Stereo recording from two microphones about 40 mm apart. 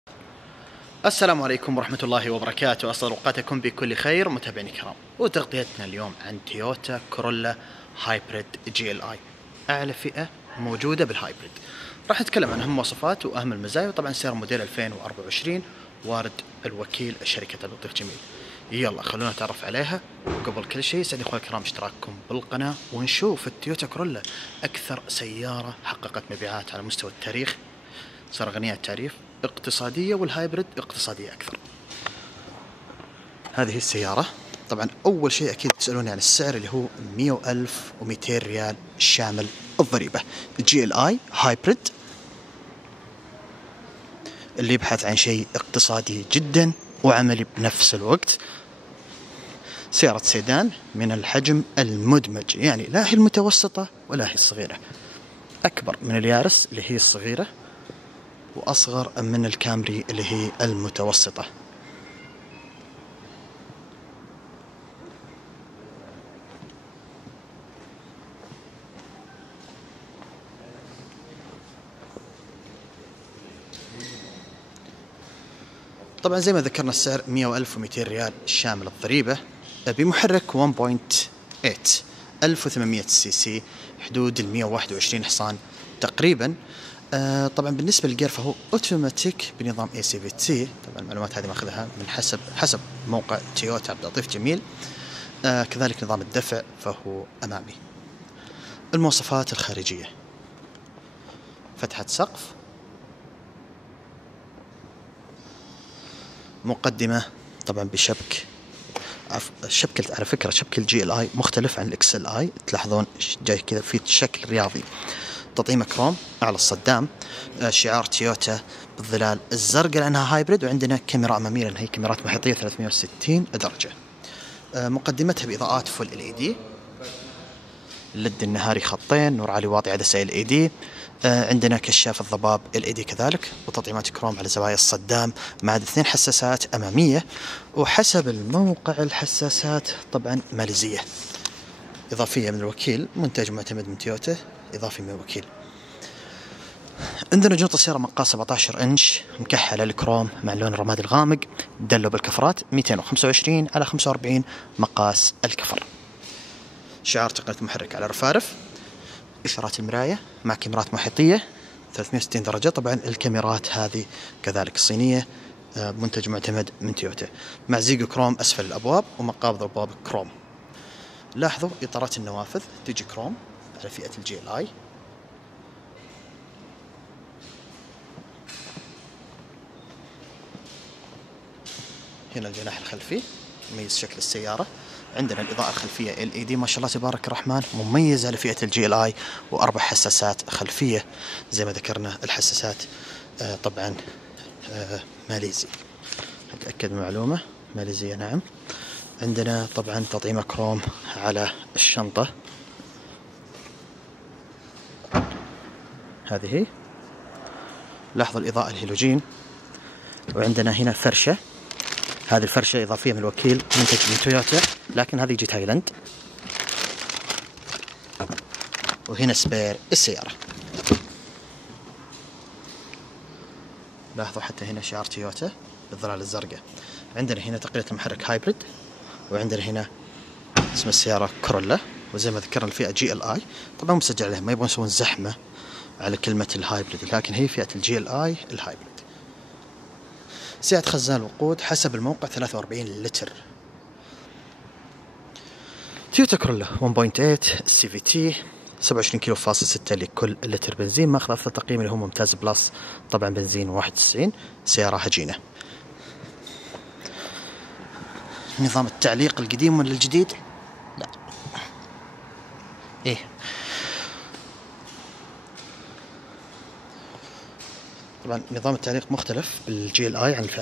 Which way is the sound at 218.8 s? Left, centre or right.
Left.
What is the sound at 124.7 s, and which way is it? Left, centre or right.
Speech, centre.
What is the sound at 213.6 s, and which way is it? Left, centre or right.
Speech, centre.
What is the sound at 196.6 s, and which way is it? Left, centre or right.
Speech, right.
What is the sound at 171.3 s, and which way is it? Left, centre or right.
Speech, centre.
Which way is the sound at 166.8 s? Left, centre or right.
Right.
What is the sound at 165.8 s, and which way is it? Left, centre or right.
Speech, centre.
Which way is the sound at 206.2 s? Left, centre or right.
Right.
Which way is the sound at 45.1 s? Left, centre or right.
Centre.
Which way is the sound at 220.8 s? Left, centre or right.
Centre.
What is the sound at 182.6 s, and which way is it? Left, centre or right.
Speech, centre.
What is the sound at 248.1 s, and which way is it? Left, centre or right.
Speech, right.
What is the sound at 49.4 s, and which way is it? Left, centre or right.
Speech, centre.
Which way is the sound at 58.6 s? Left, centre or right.
Right.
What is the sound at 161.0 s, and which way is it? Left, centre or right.
Speech, right.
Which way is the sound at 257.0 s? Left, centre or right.
Right.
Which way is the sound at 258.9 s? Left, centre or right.
Right.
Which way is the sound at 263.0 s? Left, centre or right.
Centre.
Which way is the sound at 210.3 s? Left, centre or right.
Right.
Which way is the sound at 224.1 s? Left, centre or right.
Centre.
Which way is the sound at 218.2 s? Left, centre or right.
Left.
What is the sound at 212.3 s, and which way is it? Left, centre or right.
Speech, right.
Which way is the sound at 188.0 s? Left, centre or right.
Centre.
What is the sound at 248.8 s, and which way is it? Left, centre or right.
Speech, centre.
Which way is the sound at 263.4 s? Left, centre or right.
Centre.